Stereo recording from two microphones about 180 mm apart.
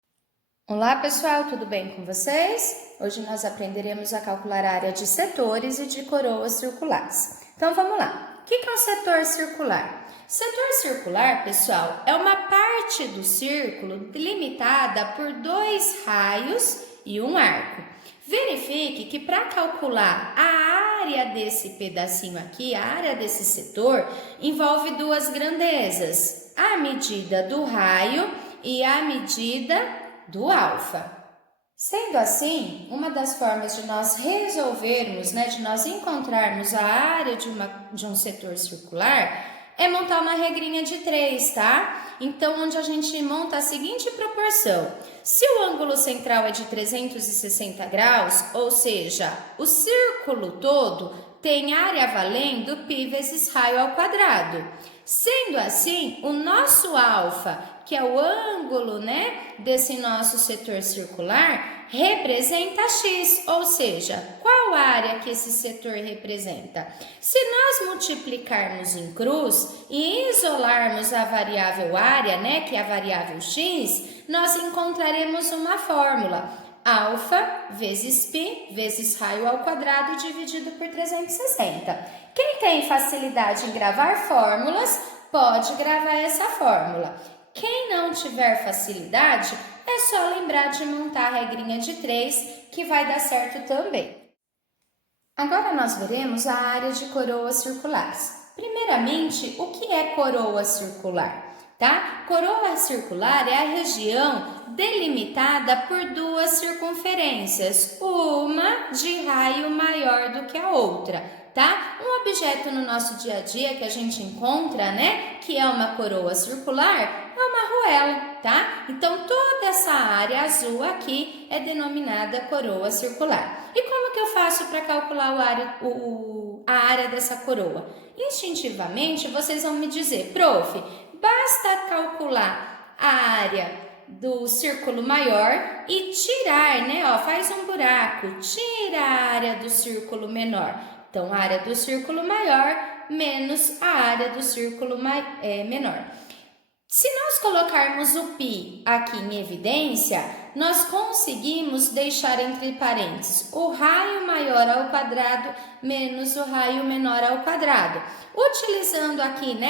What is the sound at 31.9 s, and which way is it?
A woman's voice, 15° right (ahead or behind).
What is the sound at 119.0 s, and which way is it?
A woman's voice, 30° right (ahead or behind).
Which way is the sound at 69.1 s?
30° right (ahead or behind).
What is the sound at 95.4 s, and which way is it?
A woman's voice, 15° right (ahead or behind).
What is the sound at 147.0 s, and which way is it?
A woman's voice, 30° right (ahead or behind).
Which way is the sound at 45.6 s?
30° right (ahead or behind).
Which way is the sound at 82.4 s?
10° right (ahead or behind).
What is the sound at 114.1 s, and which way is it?
A woman's voice, 25° right (ahead or behind).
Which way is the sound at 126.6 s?
30° right (ahead or behind).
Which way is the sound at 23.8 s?
40° right (ahead or behind).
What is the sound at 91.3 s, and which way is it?
A woman's voice, 30° right (ahead or behind).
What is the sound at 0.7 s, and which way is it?
A woman's voice, centre (ahead or behind).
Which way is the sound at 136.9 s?
35° right (ahead or behind).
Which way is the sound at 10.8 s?
35° right (ahead or behind).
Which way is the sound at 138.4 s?
35° right (ahead or behind).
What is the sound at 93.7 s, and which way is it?
A woman's voice, 15° right (ahead or behind).